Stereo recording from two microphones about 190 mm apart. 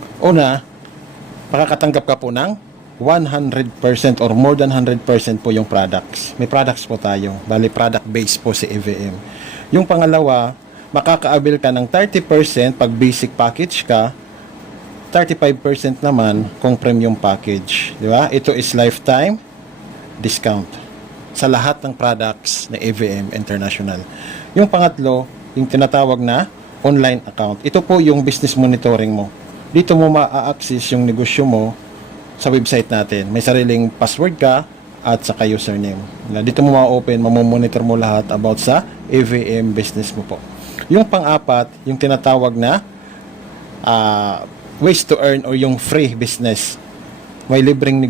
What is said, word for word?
Una, makakatanggap ka po ng one hundred percent or more than one hundred percent po yung products. May products po tayo. Bali, product based po si E V M. Yung pangalawa, makaka-avail ka ng thirty percent pag basic package ka, thirty-five percent naman kung premium package. Di ba? Ito is lifetime discount sa lahat ng products na E V M International. Yung pangatlo, yung tinatawag na online account. Ito po yung business monitoring mo. Dito mo ma-access yung negosyo mo sa website natin. May sariling password ka at saka username. Dito mo ma-open, mamomonitor mo lahat about sa E V M business mo po. Yung pang-apat, yung tinatawag na uh, ways to earn or yung free business. May libreng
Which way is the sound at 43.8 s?
45° right (ahead or behind).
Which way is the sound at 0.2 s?
35° right (ahead or behind).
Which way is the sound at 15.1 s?
40° right (ahead or behind).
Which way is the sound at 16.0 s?
40° right (ahead or behind).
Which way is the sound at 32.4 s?
35° right (ahead or behind).